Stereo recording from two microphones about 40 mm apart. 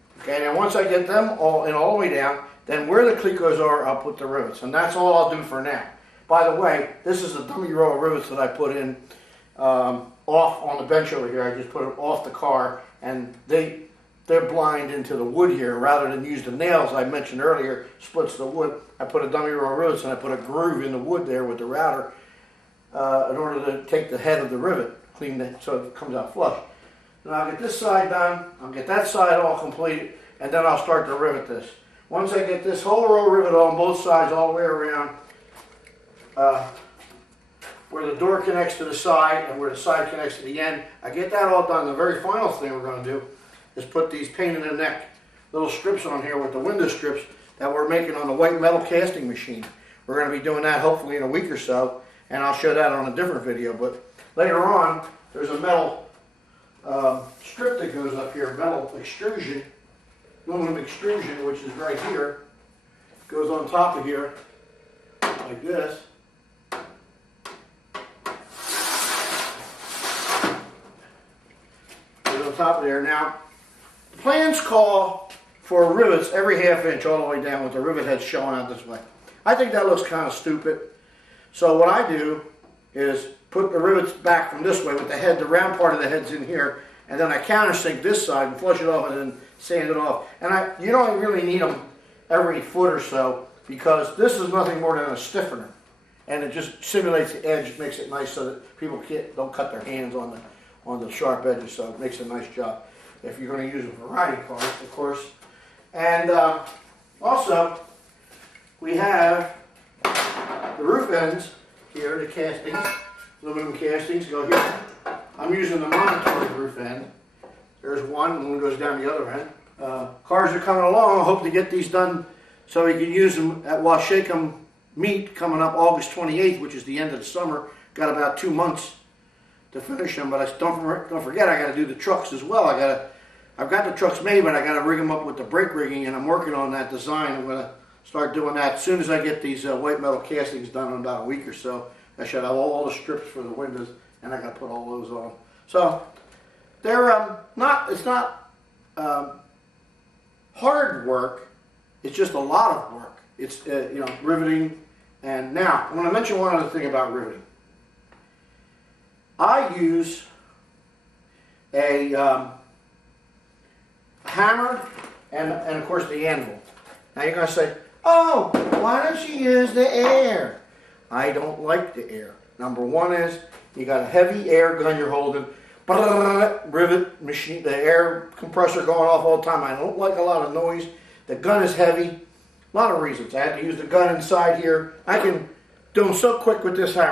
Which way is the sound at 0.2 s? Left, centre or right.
Centre.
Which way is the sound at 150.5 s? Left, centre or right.
Centre.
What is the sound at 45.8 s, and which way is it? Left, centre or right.
A man's voice, centre.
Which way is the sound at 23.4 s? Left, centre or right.
Centre.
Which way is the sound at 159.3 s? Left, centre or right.
Centre.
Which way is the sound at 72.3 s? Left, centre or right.
Centre.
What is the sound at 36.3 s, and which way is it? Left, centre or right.
Speech, centre.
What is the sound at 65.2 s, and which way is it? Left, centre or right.
Chopping, centre.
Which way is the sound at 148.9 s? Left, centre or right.
Centre.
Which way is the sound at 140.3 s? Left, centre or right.
Centre.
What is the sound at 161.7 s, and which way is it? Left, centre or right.
Speech, centre.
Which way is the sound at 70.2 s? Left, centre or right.
Centre.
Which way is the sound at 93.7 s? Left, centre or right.
Centre.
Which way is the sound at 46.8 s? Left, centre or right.
Centre.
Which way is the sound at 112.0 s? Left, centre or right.
Centre.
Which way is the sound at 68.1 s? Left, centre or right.
Centre.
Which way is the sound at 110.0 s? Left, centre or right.
Centre.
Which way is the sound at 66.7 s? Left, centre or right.
Centre.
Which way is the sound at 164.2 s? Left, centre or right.
Centre.